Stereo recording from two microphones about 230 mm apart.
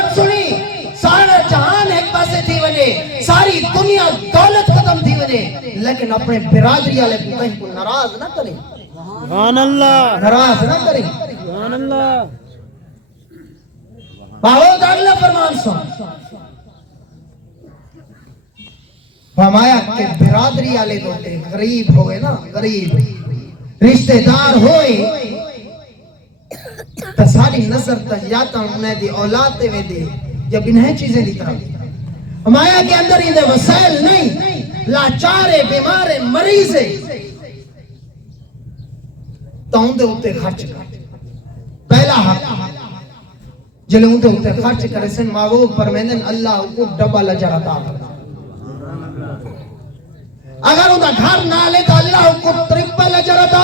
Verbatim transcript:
सुनी सारा जहान एक पासे थी वने, सारी दुनिया दौलत खत्म थी वने, लेकिन अपने बिरादरी वाले को कहीं को नाराज ना करे। सुभान अल्लाह, नाराज ना करे। सुभान अल्लाह। बहुत अगला फरमान सुन, फरमाया कि बिरादरी वाले जो गरीब होए ना, गरीब रिश्तेदार होए तो सारी नजर तक या तो उन्हें दी औलाद ते वे दे या बिन्हें चीजें दी तरफ। माया के अंदर इन्हें वसाइल नहीं, लाचारे बीमारे मरीज़े तो उनके उत्ते खर्च कर। पहला हक जिले उनके उत्ते खर्च करे सन मावो परमेंदन अल्लाह को डबल अजर अता करता। अगर उनका घर ना ले तो अल्लाह को ट्रिपल अजर अता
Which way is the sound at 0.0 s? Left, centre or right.
Left.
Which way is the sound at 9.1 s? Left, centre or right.
Right.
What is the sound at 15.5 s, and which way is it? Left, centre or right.
A man's voice, left.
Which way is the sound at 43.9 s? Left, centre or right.
Left.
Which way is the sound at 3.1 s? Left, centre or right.
Left.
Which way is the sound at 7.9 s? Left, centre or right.
Centre.